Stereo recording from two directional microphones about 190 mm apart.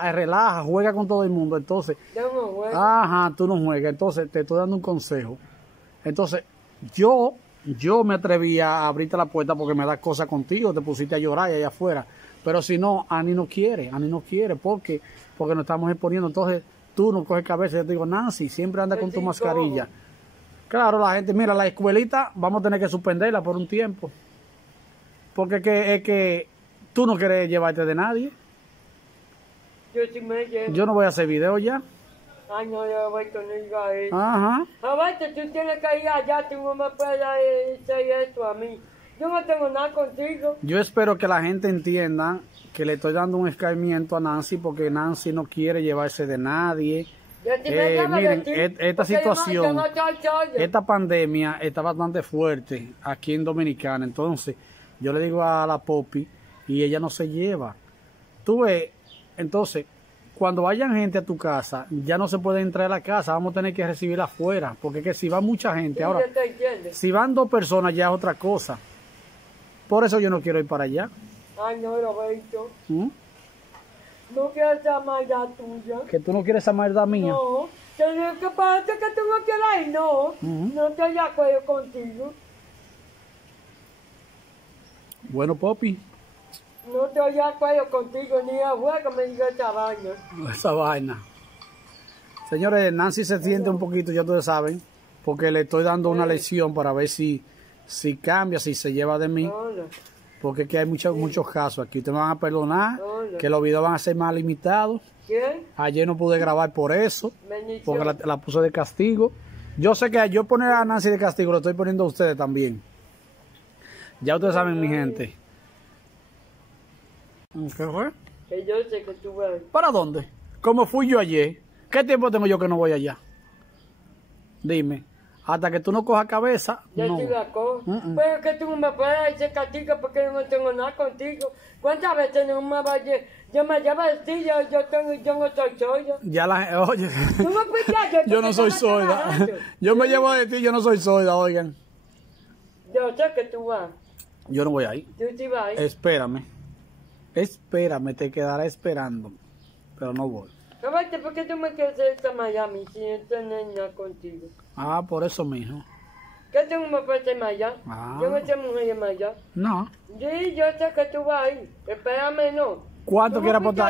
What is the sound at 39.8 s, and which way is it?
Speech, 10° right (ahead or behind).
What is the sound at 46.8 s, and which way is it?
Speech, 10° right (ahead or behind).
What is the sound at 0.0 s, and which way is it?
Speech, 10° right (ahead or behind).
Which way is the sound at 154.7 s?
10° right (ahead or behind).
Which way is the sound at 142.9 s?
10° right (ahead or behind).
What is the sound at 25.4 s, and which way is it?
Speech, 15° right (ahead or behind).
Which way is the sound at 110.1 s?
10° right (ahead or behind).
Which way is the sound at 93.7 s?
15° right (ahead or behind).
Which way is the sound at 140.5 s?
25° right (ahead or behind).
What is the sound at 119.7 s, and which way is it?
Speech, 10° right (ahead or behind).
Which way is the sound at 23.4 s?
10° right (ahead or behind).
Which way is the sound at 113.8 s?
5° right (ahead or behind).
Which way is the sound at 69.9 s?
15° right (ahead or behind).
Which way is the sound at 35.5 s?
10° right (ahead or behind).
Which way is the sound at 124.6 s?
10° right (ahead or behind).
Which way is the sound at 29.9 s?
10° right (ahead or behind).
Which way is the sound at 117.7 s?
10° right (ahead or behind).